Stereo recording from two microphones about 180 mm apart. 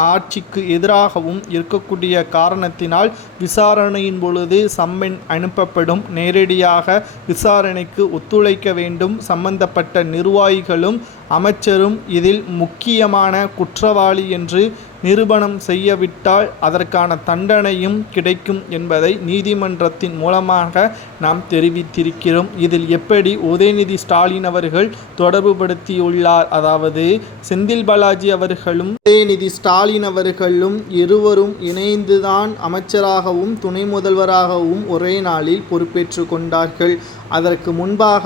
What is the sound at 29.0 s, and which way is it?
Speech, 25° left (ahead or behind).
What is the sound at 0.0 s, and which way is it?
Speech, 45° left (ahead or behind).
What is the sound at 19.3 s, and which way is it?
A man's voice, 35° left (ahead or behind).